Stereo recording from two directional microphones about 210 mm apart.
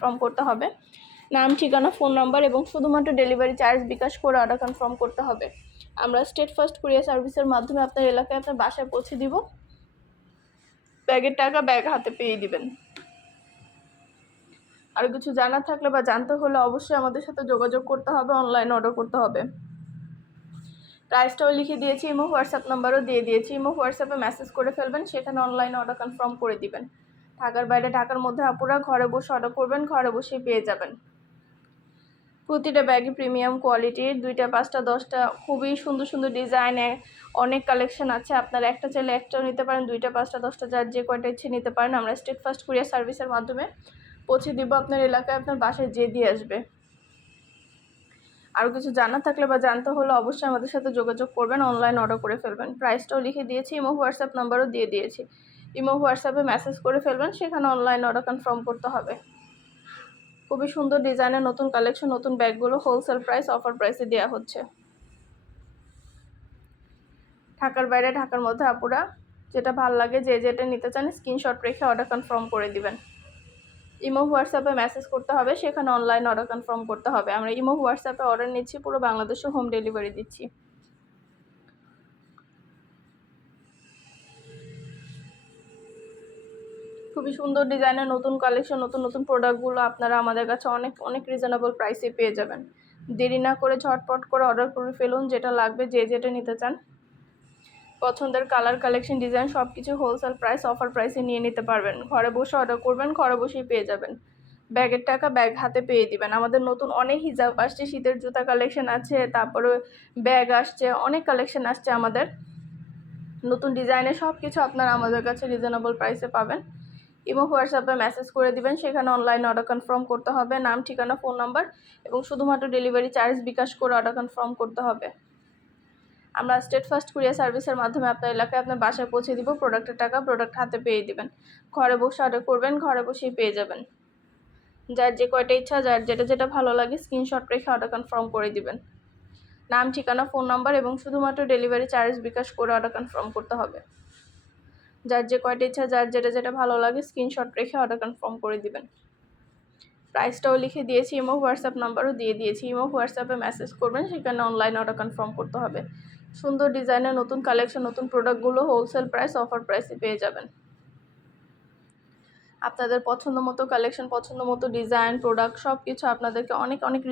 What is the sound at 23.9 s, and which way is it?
A woman's voice, 10° left (ahead or behind).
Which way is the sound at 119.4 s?
10° left (ahead or behind).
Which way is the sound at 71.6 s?
10° left (ahead or behind).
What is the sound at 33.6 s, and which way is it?
A woman's voice, 10° left (ahead or behind).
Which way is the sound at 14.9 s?
10° left (ahead or behind).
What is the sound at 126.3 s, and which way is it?
A woman's voice, 5° left (ahead or behind).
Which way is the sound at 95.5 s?
5° left (ahead or behind).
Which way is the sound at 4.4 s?
25° left (ahead or behind).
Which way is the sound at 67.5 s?
10° left (ahead or behind).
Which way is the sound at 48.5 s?
15° left (ahead or behind).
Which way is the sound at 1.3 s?
40° left (ahead or behind).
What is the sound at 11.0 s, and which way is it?
A woman's voice, 5° left (ahead or behind).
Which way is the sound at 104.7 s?
10° left (ahead or behind).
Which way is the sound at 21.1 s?
20° left (ahead or behind).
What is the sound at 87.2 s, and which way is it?
A woman's voice, 5° left (ahead or behind).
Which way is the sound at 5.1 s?
40° left (ahead or behind).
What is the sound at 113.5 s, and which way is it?
A woman's voice, 10° left (ahead or behind).